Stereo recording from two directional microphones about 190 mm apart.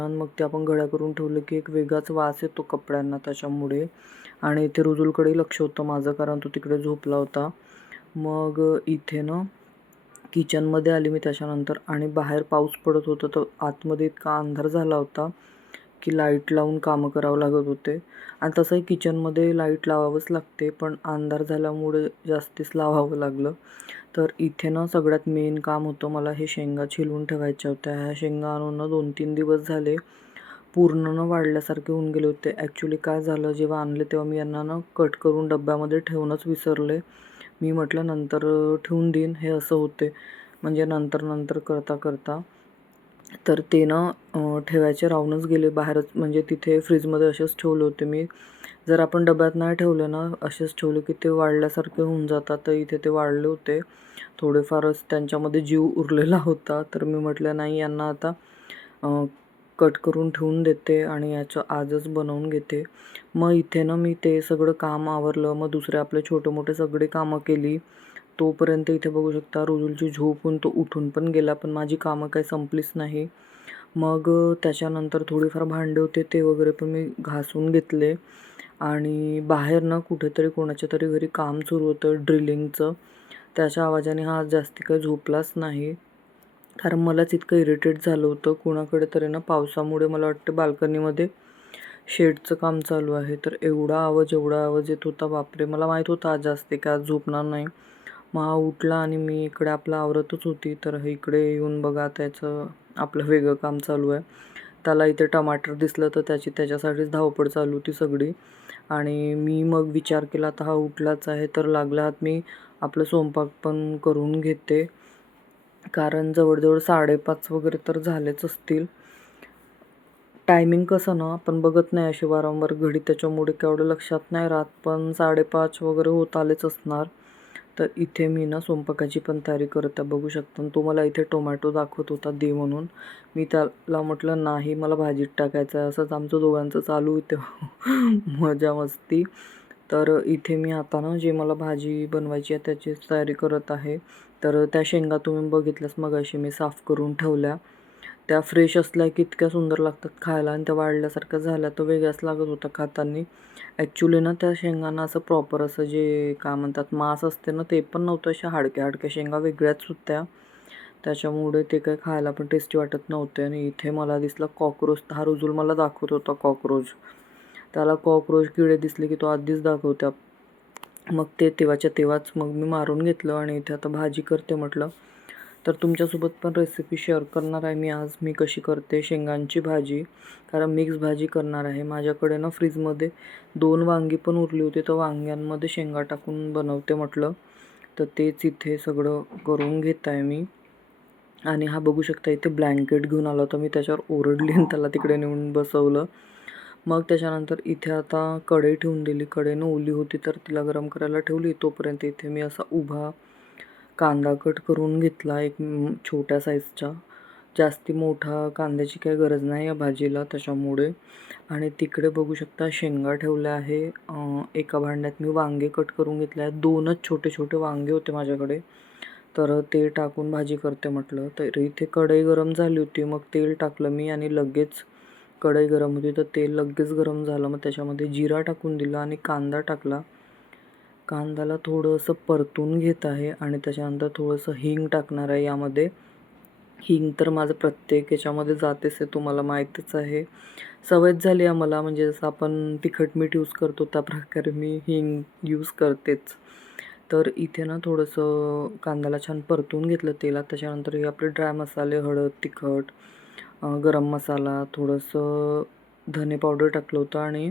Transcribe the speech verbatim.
मग ते आपण घड्या करून ठेवलं की एक वेगळाच वास येतो कपड्यांना त्याच्यामुळे. आणि इथे रुजुलकडे लक्ष होतं माझं, कारण तो तिकडे झोपला होता. मग इथे ना किचनमध्ये आली मी त्याच्यानंतर, आणि बाहेर पाऊस पडत होता तर आतमध्ये इतका अंधार झाला होता की लाईट लावून कामं करावं लागत होते. आणि तसंही किचनमध्ये लाईट लावावंच लागते, पण अंधार झाल्यामुळे जास्तीच लावावं लागलं. तर इथे ना सगळ्यात मेन काम होतं मला हे शेंगा छिलून ठेवायच्या होत्या. ह्या शेंगा आणून ना दोन तीन दिवस झाले पूर्ण न वाढल्यासारखे होऊन गेले होते. ॲक्च्युली काय झालं, जेव्हा आणले तेव्हा मी यांना ना कट करून डब्यामध्ये ठेवूनच विसरले. मी म्हटलं नंतर ठेवून देईन, हे असं होते म्हणजे नंतर नंतर करता करता. तर ते ना ठेवायचे राहूनच गेले बाहेरच, म्हणजे तिथे फ्रीजमध्ये असेच ठेवले होते मी. जर आपण डब्यात नाही ठेवले ना, असेच ठेवले की ते वाढल्यासारखे होऊन जातात. तर इथे ते वाढले होते, थोडेफारच त्यांच्यामध्ये जीव उरलेला होता. तर मी म्हटलं नाही, यांना आता कट करून ठेवून देते आणि याचं आजच बनवून घेते. मग इथे ना मी ते सगळं काम आवरलं. मग दुसरे आपले छोटे मोठे सगळे कामं केली. तोपर्यंत इथे बघू शकता रुजुलची झोपून तो उठून पण गेला, पण माझी कामं काही संपलीच नाही. मग त्याच्यानंतर थोडीफार भांडे होते ते वगैरे पण मी घासून घेतले. आणि बाहेर ना कुठेतरी कोणाच्या तरी घरी काम सुरू होतं ड्रिलिंगचं. त्याच्या आवाजाने हा जास्ती काही झोपलाच नाही, कारण मलाच इतकं इरिटेट झालं होतं. कुणाकडे तरी ना पावसामुळे मला वाटतं बाल्कनीमध्ये शेडचं काम चालू आहे. तर एवढा आवाज एवढा आवाज येत होता, बापरे. मला माहीत होतं आज जास्ती काय आज झोपणार नाही. मग हा उठला आणि मी इकडे आपलं आवरतच होती. तर इकडे येऊन बघा त्याचं आपलं वेगळं काम चालू आहे. त्याला इथे टमाटर दिसलं तर त्याची त्याच्यासाठीच धावपळ चालू होती सगळी. आणि मी मग विचार केला आता हा उठलाच आहे तर लागला हात मी आपलं स्वयंपाक पण करून घेते, कारण जवळजवळ साडेपाच वगैरे तर झालेच असतील. टायमिंग कसं ना आपण बघत नाही अशी वारंवार घडी, त्याच्यामुळे केवढं लक्षात नाही राहत, पण साडेपाच वगैरे होत आलेच असणार. तर इथे मी ना स्वयंपाकाची पण तयारी करते बघू शकता. तो मला इथे टोमॅटो दाखवत होता दे म्हणून. मी त्याला म्हटलं नाही, मला भाजीत टाकायचं आहे. असंच आमचं दोघांचं चालू होतं मजा मस्ती. तर इथे मी आता ना जे मला भाजी बनवायची आहे त्याची तयारी करत आहे. तर त्या शेंगा तुम्ही बघितल्यास मगाशी मी साफ करून ठेवल्या. त्या फ्रेश असल्या की इतक्या सुंदर लागतात खायला, आणि त्या वाढल्यासारख्या झाल्या तर वेगळ्याच लागत होता खाताना. ॲक्च्युली ना त्या शेंगांना असं प्रॉपर असं जे काय म्हणतात मांस असते ना ते पण नव्हतं, अशा हाडक्या हाडक्या शेंगा वेगळ्याच होत्या. त्याच्यामुळे ते काही खायला पण टेस्टी वाटत नव्हते. आणि इथे मला दिसला कॉक्रोच. हा रुजुल मला दाखवत होता कॉक्रोच. त्याला कॉक्रोच किडे दिसले की तो आधीच दाखवत्या. मग ते तेव्हाच्या तेव्हाच मग मी मारून घेतलं आणि इथे आता भाजी करते म्हटलं. तर तुमच्यासोबत पण रेसिपी शेअर करणार आहे मी आज, मी कशी करते शेंगांची भाजी, कारण मिक्स भाजी करणार आहे. माझ्याकडे ना फ्रीजमध्ये दोन वांगी पण उरली होती, तर वांग्यांमध्ये शेंगा टाकून बनवते म्हटलं. तर तेच इथे सगळं करून घेत आहे मी. आणि हा बघू शकता इथे ब्लँकेट घेऊन आला होता मी, त्याच्यावर ओरडली आणि त्याला तिकडे नेऊन बसवलं. मग त्याच्यानंतर इथे आता कढई ठेवून दिली. कढईनं ओली होती तर तिला गरम करायला ठेवली. तोपर्यंत इथे मी असा उभा कांदा कट करून घेतला, एक छोट्या साईजचा. जास्ती मोठा कांद्याची काही गरज नाही या भाजीला त्याच्यामुळे. आणि तिकडे बघू शकता शेंगा ठेवल्या आहे. एका भांड्यात मी वांगे कट करून घेतले आहेत. दोनच छोटे छोटे वांगे होते माझ्याकडे, तर ते टाकून भाजी करते म्हटलं. तर इथे कढई गरम झाली होती, मग तेल टाकलं मी आणि लगेच कढई गरम होती तर तेल लगेच गरम झालं. मग त्याच्यामध्ये जिरा टाकून दिला आणि कांदा टाकला. कांद्याला थोडंसं परतून घेत आहे आणि त्याच्यानंतर थोडंसं हिंग टाकणार आहे यामध्ये. हिंग तर माझं प्रत्येक याच्यामध्ये जातेच आहे, तुम्हाला माहीतच आहे. सवयच झाली आहे मला, म्हणजे जसं आपण तिखट मीठ यूज करतो त्या प्रकारे मी हिंग यूज करतेच. तर इथे ना थोडंसं कांद्याला छान परतून घेतलं तेलात. त्याच्यानंतर हे आपले ड्राय मसाले, हळद, तिखट, गरम मसाला, थोडंसं धने पावडर टाकलं होतं आणि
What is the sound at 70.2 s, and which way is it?
Speech, 5° left (ahead or behind).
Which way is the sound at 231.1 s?
10° left (ahead or behind).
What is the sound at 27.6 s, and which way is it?
Speech, 10° left (ahead or behind).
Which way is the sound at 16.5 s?
10° left (ahead or behind).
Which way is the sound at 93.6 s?
5° left (ahead or behind).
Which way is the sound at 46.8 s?
5° left (ahead or behind).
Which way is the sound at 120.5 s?
5° left (ahead or behind).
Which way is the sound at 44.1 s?
10° left (ahead or behind).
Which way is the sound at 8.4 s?
10° left (ahead or behind).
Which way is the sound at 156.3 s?
10° left (ahead or behind).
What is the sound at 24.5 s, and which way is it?
Speech, 10° left (ahead or behind).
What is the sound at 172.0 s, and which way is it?
Speech, 5° left (ahead or behind).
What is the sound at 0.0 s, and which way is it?
Speech, 10° left (ahead or behind).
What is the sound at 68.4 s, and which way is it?
Speech, 10° left (ahead or behind).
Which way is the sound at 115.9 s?
10° left (ahead or behind).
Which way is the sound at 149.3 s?
5° left (ahead or behind).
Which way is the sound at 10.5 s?
15° left (ahead or behind).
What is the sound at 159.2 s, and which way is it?
Speech, 10° left (ahead or behind).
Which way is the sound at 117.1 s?
10° left (ahead or behind).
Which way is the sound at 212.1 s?
5° left (ahead or behind).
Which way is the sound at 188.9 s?
10° left (ahead or behind).